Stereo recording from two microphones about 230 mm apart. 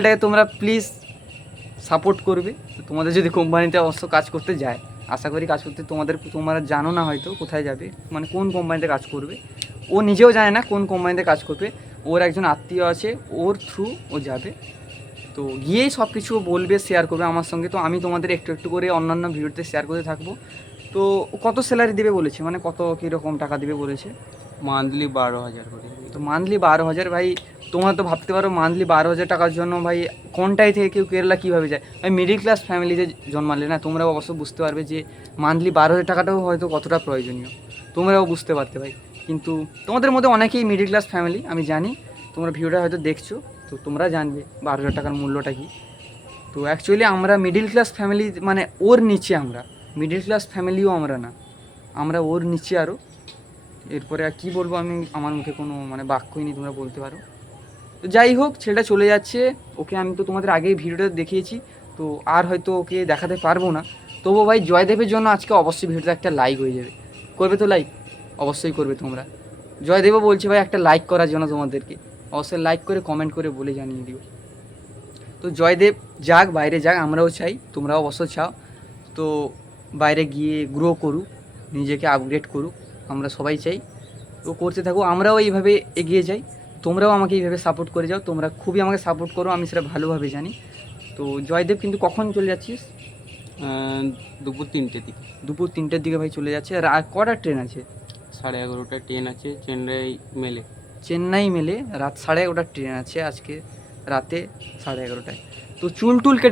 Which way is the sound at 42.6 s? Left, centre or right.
Centre.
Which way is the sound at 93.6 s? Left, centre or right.
Left.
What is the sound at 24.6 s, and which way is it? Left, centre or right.
A man's voice, centre.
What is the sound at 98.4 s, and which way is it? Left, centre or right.
Speech, centre.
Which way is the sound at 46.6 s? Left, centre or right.
Centre.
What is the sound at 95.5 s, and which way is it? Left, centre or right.
A man's voice, centre.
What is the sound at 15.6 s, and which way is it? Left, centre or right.
Speech, centre.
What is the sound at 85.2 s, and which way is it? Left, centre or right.
A man's voice, centre.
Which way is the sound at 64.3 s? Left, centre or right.
Centre.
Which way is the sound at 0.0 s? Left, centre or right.
Centre.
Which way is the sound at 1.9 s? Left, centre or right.
Centre.